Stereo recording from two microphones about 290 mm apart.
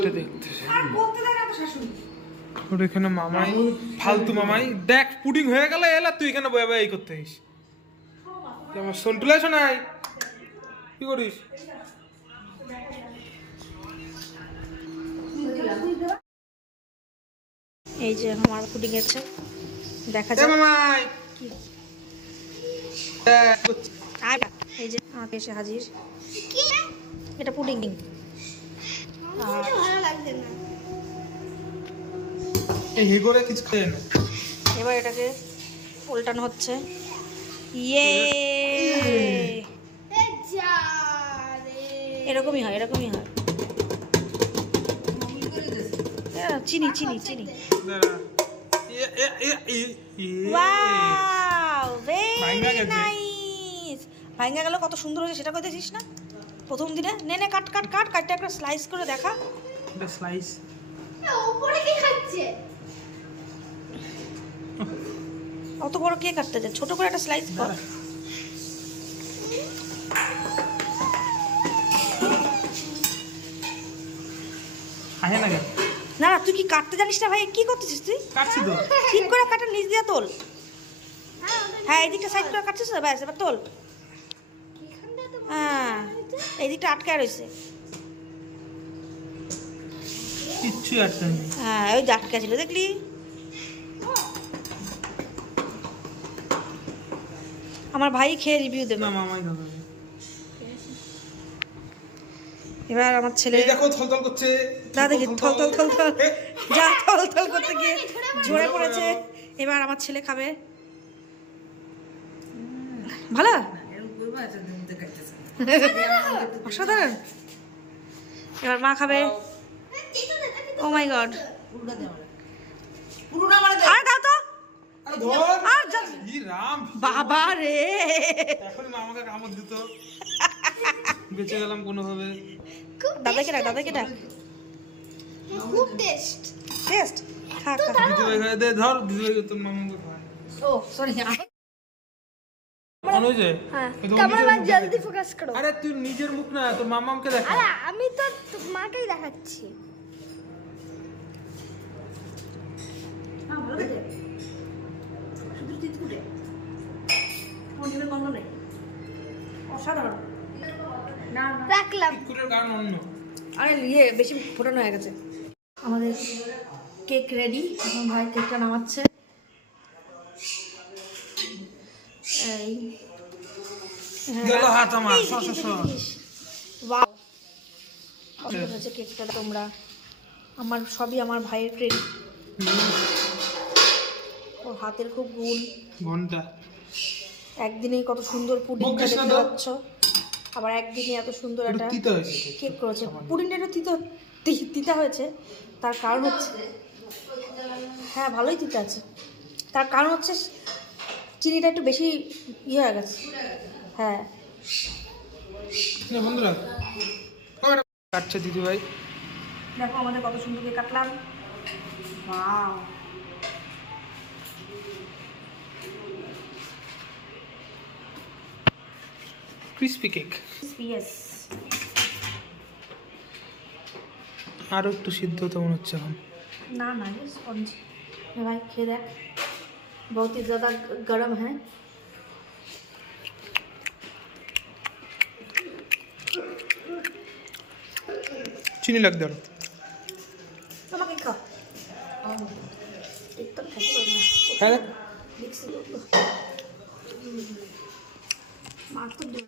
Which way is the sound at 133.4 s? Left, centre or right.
Centre.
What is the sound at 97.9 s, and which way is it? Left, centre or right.
A woman's voice, centre.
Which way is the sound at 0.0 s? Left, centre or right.
Centre.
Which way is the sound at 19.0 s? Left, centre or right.
Centre.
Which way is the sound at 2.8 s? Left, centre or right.
Centre.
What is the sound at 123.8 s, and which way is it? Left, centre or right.
A woman's voice, centre.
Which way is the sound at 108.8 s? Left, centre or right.
Centre.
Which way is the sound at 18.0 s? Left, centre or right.
Centre.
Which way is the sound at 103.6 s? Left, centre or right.
Left.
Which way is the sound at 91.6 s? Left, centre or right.
Centre.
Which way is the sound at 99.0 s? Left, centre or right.
Centre.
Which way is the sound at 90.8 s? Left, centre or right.
Centre.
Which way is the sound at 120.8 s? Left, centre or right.
Centre.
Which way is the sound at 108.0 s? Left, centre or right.
Centre.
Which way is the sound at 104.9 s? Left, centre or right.
Centre.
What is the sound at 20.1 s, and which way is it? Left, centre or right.
Speech, centre.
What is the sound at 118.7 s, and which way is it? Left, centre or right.
Speech, centre.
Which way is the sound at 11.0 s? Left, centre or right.
Centre.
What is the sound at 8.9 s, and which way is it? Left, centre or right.
A man's voice, centre.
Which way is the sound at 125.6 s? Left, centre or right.
Centre.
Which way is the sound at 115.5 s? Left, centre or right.
Centre.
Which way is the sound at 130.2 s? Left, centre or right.
Centre.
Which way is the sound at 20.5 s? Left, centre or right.
Centre.